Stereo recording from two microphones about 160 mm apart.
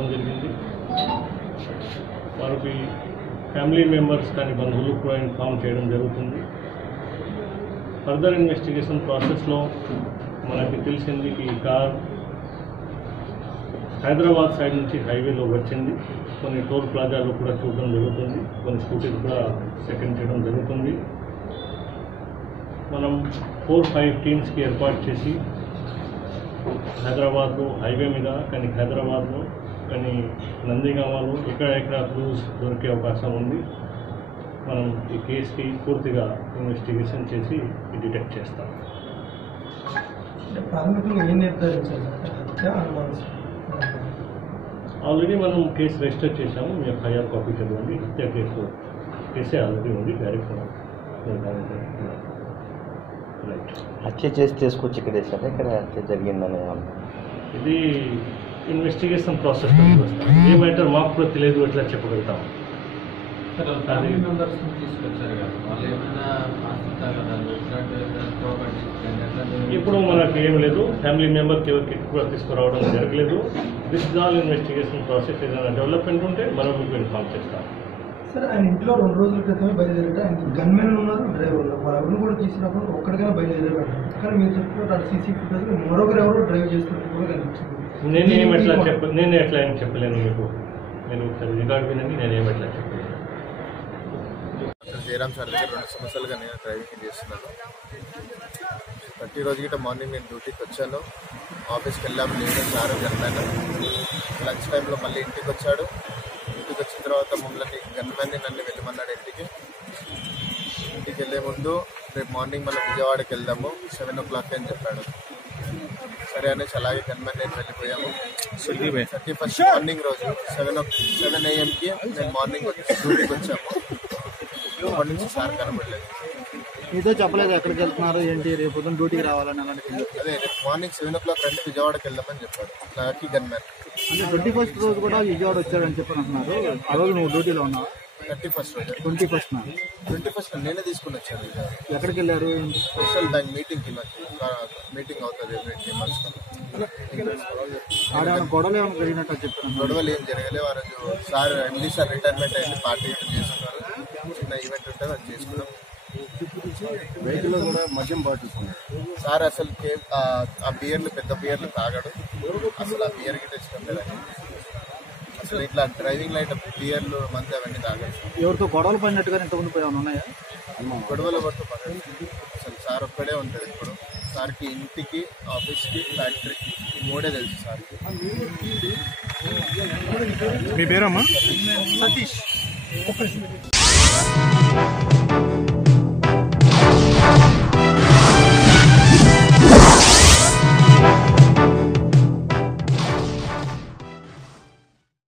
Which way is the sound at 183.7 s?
Centre (ahead or behind).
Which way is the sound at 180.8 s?
15° left (ahead or behind).